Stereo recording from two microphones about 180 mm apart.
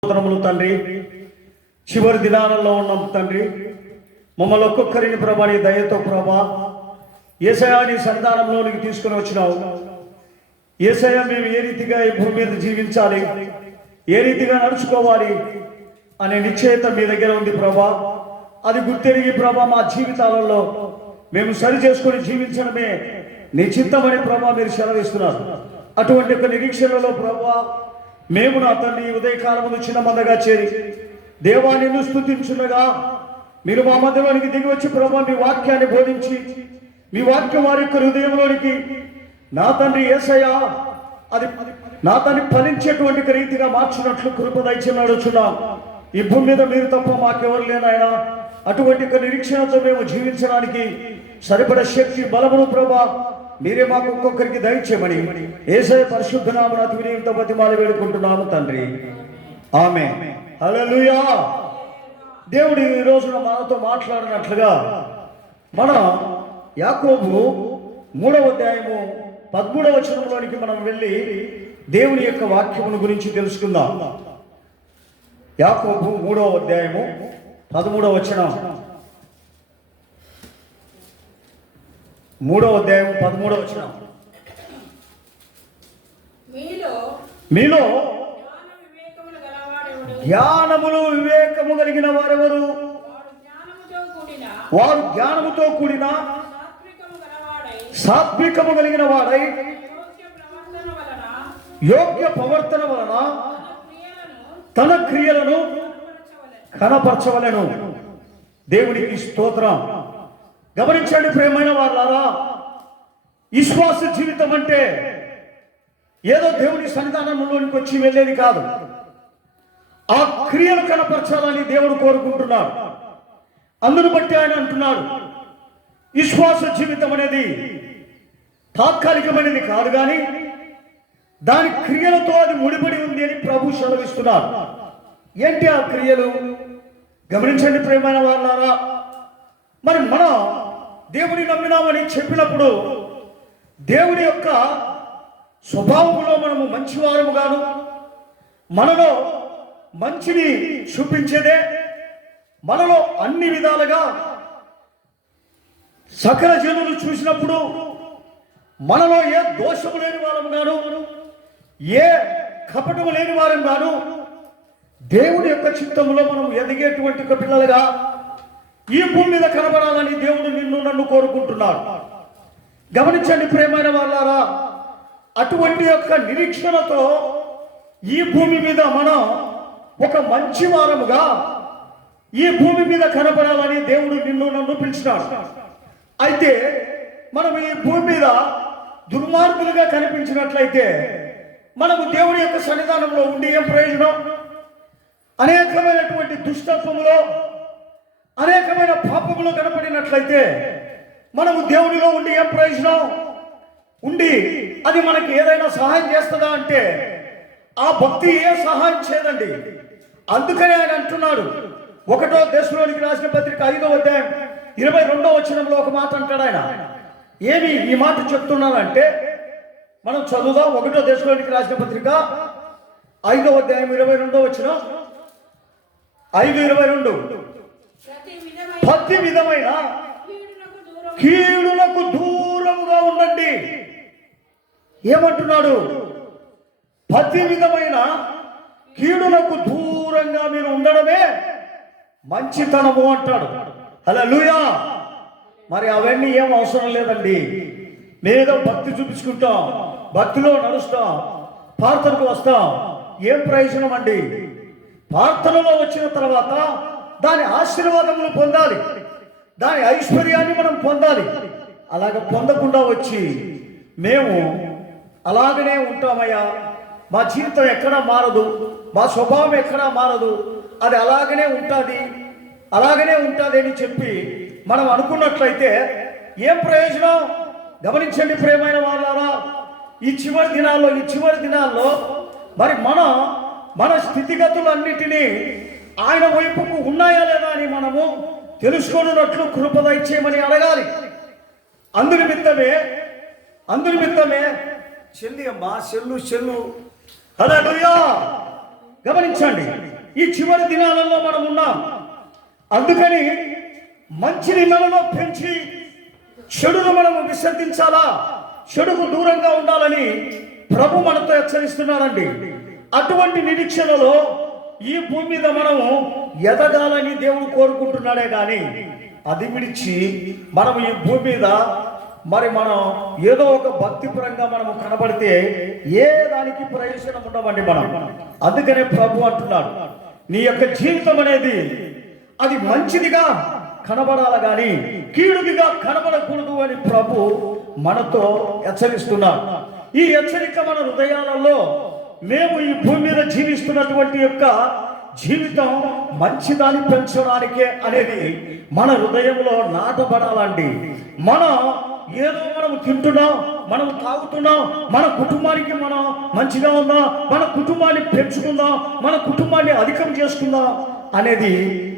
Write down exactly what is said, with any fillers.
తండ్రి చివరి దినాలలో ఉన్నాం తండ్రి. మమ్మల్ని ఒక్కొక్కరిని ప్రభా నీ దయతో ప్రభా యేసయ్యా నీ సంతానంలోనికి తీసుకుని వచ్చినావు. యేసయ్యా మేము ఏ రీతిగా ఈ భూమి మీద జీవించాలి, ఏ రీతిగా నడుచుకోవాలి అనే నిశ్చయత మీ దగ్గర ఉంది ప్రభా. అది గుర్తెరిగి ప్రభా మా జీవితాలలో మేము సరి చేసుకొని జీవించడమే నీ చిత్తమని ప్రభా మీరు సెలవిస్తున్నారు. అటువంటి ఒక నిరీక్షణలో ప్రభా మేము నా తండ్రి ఉదయకాలం ముందు చిన్న మందగా చేరి దేవాన్ని స్తుతించుండగా మీరు మా మధ్యలోనికి దిగి వచ్చి ప్రభా మీ వాక్యాన్ని బోధించి మీ వాక్యం వారి యొక్క హృదయంలోనికి నా తండ్రి యేసయ్యా అది నా తండ్రి ఫలించేటువంటి రీతిగా మార్చినట్లు కృప దయచేయమని అడుగుచున్నాం. ఈ భూమి మీద మీరు తప్ప మాకెవరు లేనాయన. అటువంటి ఒక నిరీక్షణతో మేము జీవించడానికి సరిపడ శక్తి బలమును ప్రభా మీరే మాకు ఒక్కొక్కరికి దయచేయమని యేసయ్య పరిశుద్ధ నామమున అతి వినయంతో బతిమాలి వేడుకుంటున్నాము తండ్రి. ఆమేన్. హల్లెలూయా. దేవుడు ఈ రోజున మనతో మాట్లాడినట్లుగా మన యాకోబు మూడవ అధ్యాయము పదమూడవ వచనంలోనికి మనం వెళ్ళి దేవుని యొక్క వాక్యమును గురించి తెలుసుకుందాం. యాకోబు మూడవ అధ్యాయము పదమూడవ వచనం మూడవ అధ్యాయం పదమూడవ వచనం. మీలో జ్ఞానములు వివేకము కలిగిన వారెవరు? వారు జ్ఞానముతో కూడిన సాత్వికము కలిగిన వాడై యోగ్య ప్రవర్తన వలన తన క్రియలను కనపరచవలెను. దేవునికి స్తోత్రం. గమనించండి ప్రియమైన వాళ్ళారా, విశ్వాస జీవితం అంటే ఏదో దేవుని సన్నిధానంలోనికి వచ్చి వెళ్ళేది కాదు. ఆ క్రియలు కనపరచాలని దేవుడు కోరుకుంటున్నాడు. అందును బట్టి ఆయన అంటున్నాడు విశ్వాస జీవితం అనేది తాత్కాలికమైనది కాదు, కానీ దాని క్రియలతో అది ముడిపడి ఉంది అని ప్రభు సెలవిస్తున్నాడు. ఏంటి ఆ క్రియలు? గమనించండి ప్రియమైన వాళ్ళారా, మరి మనం దేవుని నమ్మినామని చెప్పినప్పుడు దేవుని యొక్క స్వభావంలో మనము మంచివారము గాను మనలో మంచిని చూపించేదే, మనలో అన్ని విధాలుగా సకల జనులు చూసినప్పుడు మనలో ఏ దోషము లేని వారం గాను ఏ కపటము లేని వారం గాను దేవుని యొక్క చిత్తంలో మనం ఎదిగేటువంటి ఒక పిల్లలుగా ఈ భూమి మీద కనబడాలని దేవుడు నిన్ను నన్ను కోరుకుంటున్నాడు. గమనించండి ప్రియమైన వాళ్ళారా, అటువంటి యొక్క నిరీక్షణతో ఈ భూమి మీద మనం ఒక మంచి వారముగా ఈ భూమి మీద కనబడాలని దేవుడు నిన్ను నన్ను పిలిచినాడు. అయితే మనం ఈ భూమి మీద దుర్మార్గులుగా కనిపించినట్లయితే మనము దేవుని యొక్క సన్నిధానంలో ఉండి ఏం ప్రయోజనం? అనేకమైనటువంటి దుష్టత్వములో అనేకమైన పాపములో కనపడినట్లయితే మనము దేవునిలో ఉండి ఏం ప్రయోజనం ఉండి అది మనకి ఏదైనా సహాయం చేస్తుందా అంటే ఆ భక్తి ఏ సహాయం చేయదండి. అందుకనే ఆయన అంటున్నాడు, ఒకటో దశలోనికి రాసిన పత్రిక ఐదో అధ్యాయం ఇరవై రెండో వచనంలో ఒక మాట అంటాడు ఆయన. ఏమి ఈ మాట చెప్తున్నానంటే మనం చదువుదాం. ఒకటో దశలోనికి రాసిన పత్రిక ఐదో అధ్యాయం ఇరవై రెండో వచనం, ఐదు ఇరవై రెండు ప్రతి విధమైన కీడులకు దూరముగా ఉండండి. ఏమంటున్నాడు? ప్రతి విధమైన కీడులకు దూరంగా మీరు ఉండడమే మంచితనము అంటాడు. హల్లెలూయా. మరి అవన్నీ ఏం అవసరం లేదండి. మేదో భక్తి చూపించుకుంటాం, భక్తిలో నడుస్తాం, ప్రార్థనకు వస్తాం, ఏం ప్రయోజనం అండి? ప్రార్థనలో వచ్చిన తర్వాత దాని ఆశీర్వాదములు పొందాలి, దాని ఐశ్వర్యాన్ని మనం పొందాలి. అలాగ పొందకుండా వచ్చి మేము అలాగనే ఉంటామయ్యా, మా జీవితం ఎక్కడా మారదు, మా స్వభావం ఎక్కడా మారదు, అది అలాగనే ఉంటుంది అలాగనే ఉంటుంది అని చెప్పి మనం అనుకున్నట్లయితే ఏం ప్రయోజనం? గమనించండి ప్రియమైన వాళ్ళారా, ఈ చివరి దినాల్లో ఈ చివరి దినాల్లో మరి మన మన స్థితిగతులన్నిటినీ ఆయన వైపుకు ఉన్నాయా లేదా అని మనము తెలుసుకున్నట్లు కృప దయచేయమని అడగాలి. అందునిమిత్తమే అందునిమిత్తమే చెల్లి అమ్మా చెల్లు చెల్లు హల్లెలూయా. గమనించండి, ఈ చివరి దినాలలో మనం ఉన్నాం. అందుకని మంచిని మనలో పెంచి చెడును మనము విసర్జించాలా, చెడుకు దూరంగా ఉండాలని ప్రభు మనతో హెచ్చరిస్తున్నాడండి. అటువంటి నిరీక్షణలో ఈ భూమి మీద మనము ఎదగాలని దేవుడు కోరుకుంటున్నాడే కానీ అది విడిచి మనం ఈ భూమి మీద మరి మనం ఏదో ఒక భక్తిపరంగా మనము కనబడితే ఏ దానికి ప్రయోజనం ఉండమండి మనం. అందుకనే ప్రభు అంటున్నాడు, నీ యొక్క జీవితం అనేది అది మంచిదిగా కనబడాలి కానీ కీడుదిగా కనబడకూడదు అని ప్రభు మనతో హెచ్చరిస్తున్నాడు. ఈ హెచ్చరిక మన హృదయాలలో మేము ఈ భూమి మీద జీవిస్తున్నటువంటి యొక్క జీవితం మంచిదాన్ని పెంచడానికే అనేది మన హృదయంలో నాటబడాలండి. మనం ఏదో మనం తింటున్నాం, మనం తాగుతున్నాం, మన కుటుంబానికి మనం మంచిగా ఉందాం, మన కుటుంబాన్ని పెంచుకుందాం, మన కుటుంబాన్ని అధికం చేసుకుందాం అనేది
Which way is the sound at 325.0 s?
40° right (ahead or behind).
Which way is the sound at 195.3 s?
40° right (ahead or behind).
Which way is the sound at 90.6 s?
40° right (ahead or behind).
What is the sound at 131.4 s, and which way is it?
A man's voice, 40° right (ahead or behind).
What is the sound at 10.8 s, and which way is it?
A man's voice, 35° right (ahead or behind).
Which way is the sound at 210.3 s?
35° right (ahead or behind).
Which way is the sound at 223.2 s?
40° right (ahead or behind).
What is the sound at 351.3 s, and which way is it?
A man's voice, 35° right (ahead or behind).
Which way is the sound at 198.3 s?
40° right (ahead or behind).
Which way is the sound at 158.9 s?
40° right (ahead or behind).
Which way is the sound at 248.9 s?
35° right (ahead or behind).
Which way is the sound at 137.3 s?
40° right (ahead or behind).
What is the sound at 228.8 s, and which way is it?
A man's voice, 40° right (ahead or behind).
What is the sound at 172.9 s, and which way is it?
A man's voice, 40° right (ahead or behind).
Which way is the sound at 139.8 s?
40° right (ahead or behind).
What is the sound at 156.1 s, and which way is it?
A man's voice, 35° right (ahead or behind).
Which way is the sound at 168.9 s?
40° right (ahead or behind).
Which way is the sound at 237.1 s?
35° right (ahead or behind).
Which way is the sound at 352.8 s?
40° right (ahead or behind).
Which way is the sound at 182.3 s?
40° right (ahead or behind).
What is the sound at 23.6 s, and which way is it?
A man's voice, 35° right (ahead or behind).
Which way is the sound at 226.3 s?
35° right (ahead or behind).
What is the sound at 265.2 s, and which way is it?
A man's voice, 35° right (ahead or behind).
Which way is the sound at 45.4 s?
40° right (ahead or behind).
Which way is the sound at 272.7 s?
40° right (ahead or behind).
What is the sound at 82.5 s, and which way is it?
A man's voice, 35° right (ahead or behind).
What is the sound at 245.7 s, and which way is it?
A man's voice, 40° right (ahead or behind).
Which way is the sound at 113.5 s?
40° right (ahead or behind).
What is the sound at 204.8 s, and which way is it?
A man's voice, 35° right (ahead or behind).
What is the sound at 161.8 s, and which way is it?
A man's voice, 40° right (ahead or behind).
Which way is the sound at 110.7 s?
35° right (ahead or behind).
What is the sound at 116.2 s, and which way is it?
A man's voice, 40° right (ahead or behind).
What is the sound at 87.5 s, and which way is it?
A man's voice, 40° right (ahead or behind).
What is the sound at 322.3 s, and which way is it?
A man's voice, 35° right (ahead or behind).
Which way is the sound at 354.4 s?
40° right (ahead or behind).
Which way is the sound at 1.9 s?
40° right (ahead or behind).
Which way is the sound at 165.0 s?
35° right (ahead or behind).